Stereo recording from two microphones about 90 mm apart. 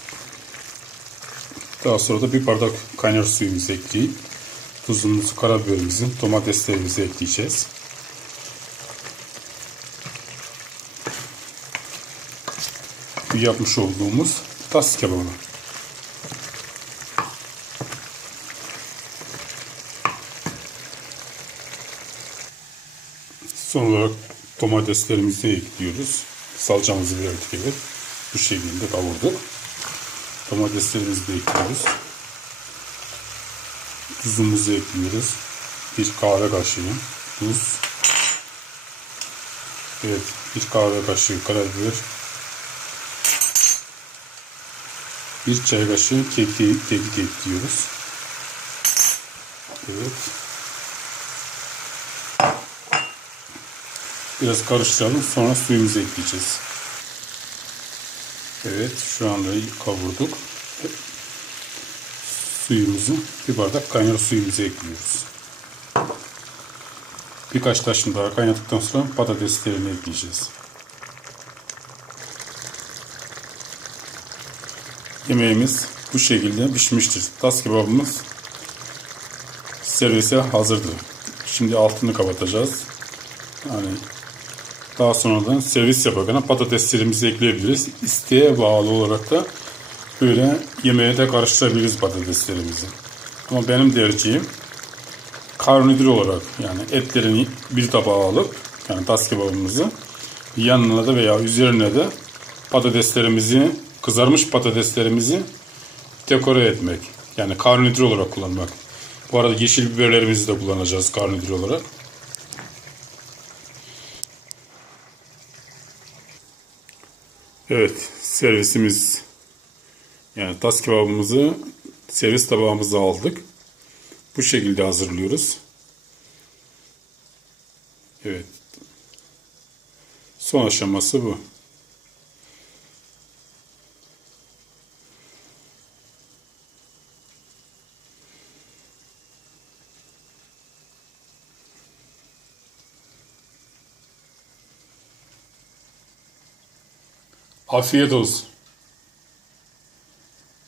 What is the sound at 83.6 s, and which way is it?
Speech, 10° right (ahead or behind).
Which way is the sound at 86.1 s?
5° right (ahead or behind).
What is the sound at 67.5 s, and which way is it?
Speech, 5° right (ahead or behind).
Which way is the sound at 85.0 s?
20° right (ahead or behind).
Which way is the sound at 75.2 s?
15° right (ahead or behind).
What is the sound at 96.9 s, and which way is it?
Speech, 20° right (ahead or behind).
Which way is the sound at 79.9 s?
20° right (ahead or behind).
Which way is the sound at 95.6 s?
15° right (ahead or behind).